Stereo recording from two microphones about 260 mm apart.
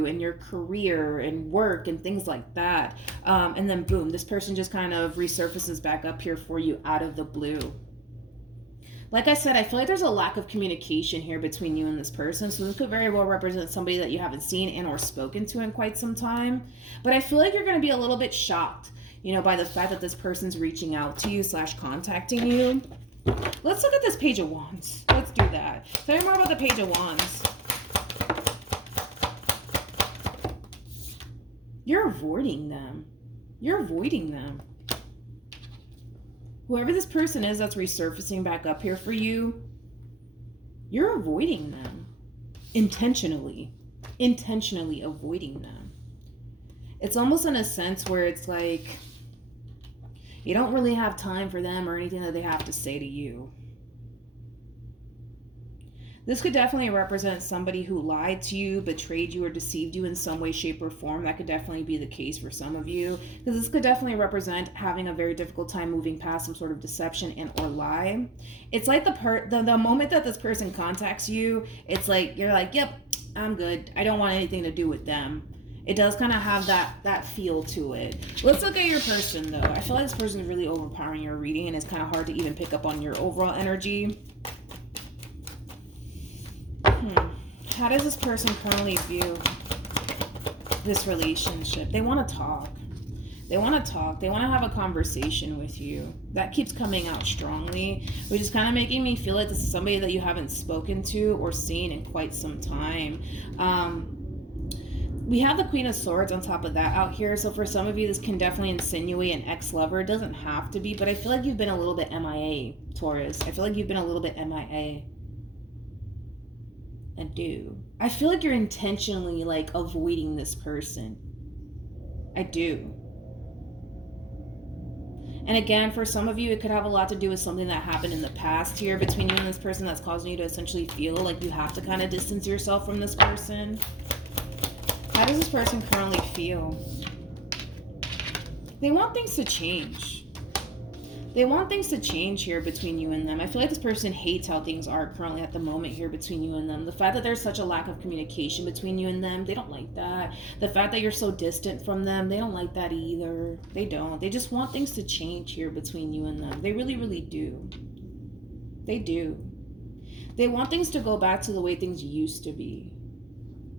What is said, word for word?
in your career and work and things like that. Um, and then boom, this person just kind of resurfaces back up here for you out of the blue. Like I said, I feel like there's a lack of communication here between you and this person. So this could very well represent somebody that you haven't seen and or spoken to in quite some time. But I feel like you're going to be a little bit shocked, you know, by the fact that this person's reaching out to you slash contacting you. Let's look at this Page of Wands. Let's do that. Tell me more about the Page of Wands. You're avoiding them. You're avoiding them. Whoever this person is that's resurfacing back up here for you, you're avoiding them. Intentionally. Intentionally avoiding them. It's almost in a sense where it's like you don't really have time for them or anything that they have to say to you. This could definitely represent somebody who lied to you, betrayed you, or deceived you in some way, shape, or form. That could definitely be the case for some of you. Because this could definitely represent having a very difficult time moving past some sort of deception and or lie. It's like the, per- the, the moment that this person contacts you, it's like, you're like, yep, I'm good. I don't want anything to do with them. It does kind of have that, that feel to it. Let's look at your person, though. I feel like this person is really overpowering your reading, and it's kind of hard to even pick up on your overall energy. Hmm. How does this person currently view this relationship? They want to talk. They want to talk. They want to have a conversation with you. That keeps coming out strongly, which is kind of making me feel like this is somebody that you haven't spoken to or seen in quite some time. Um... We have the Queen of Swords on top of that out here. So for some of you, this can definitely insinuate an ex-lover. It doesn't have to be, but I feel like you've been a little bit M I A, Taurus. I feel like you've been a little bit M I A. And do. I feel like you're intentionally like avoiding this person. I do. And again, for some of you, it could have a lot to do with something that happened in the past here between you and this person that's causing you to essentially feel like you have to kind of distance yourself from this person. How does this person currently feel? They want things to change. They want things to change here between you and them. I feel like this person hates how things are currently at the moment here between you and them. The fact that there's such a lack of communication between you and them, they don't like that. The fact that you're so distant from them, they don't like that either. They don't. They just want things to change here between you and them. They really, really do. They do. They want things to go back to the way things used to be.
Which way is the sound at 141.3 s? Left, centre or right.
Left.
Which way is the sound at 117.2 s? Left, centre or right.
Left.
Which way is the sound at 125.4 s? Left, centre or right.
Left.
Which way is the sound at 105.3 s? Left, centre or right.
Left.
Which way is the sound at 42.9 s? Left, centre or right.
Left.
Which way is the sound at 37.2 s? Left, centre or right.
Left.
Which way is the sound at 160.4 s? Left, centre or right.
Left.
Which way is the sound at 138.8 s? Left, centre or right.
Left.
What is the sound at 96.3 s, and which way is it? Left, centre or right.
Speech, left.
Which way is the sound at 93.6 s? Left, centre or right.
Left.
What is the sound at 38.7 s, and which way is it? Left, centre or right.
Speech, left.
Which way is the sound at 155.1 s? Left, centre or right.
Left.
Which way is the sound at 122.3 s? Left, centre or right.
Left.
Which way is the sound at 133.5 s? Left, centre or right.
Left.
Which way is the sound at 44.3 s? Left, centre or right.
Left.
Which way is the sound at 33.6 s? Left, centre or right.
Left.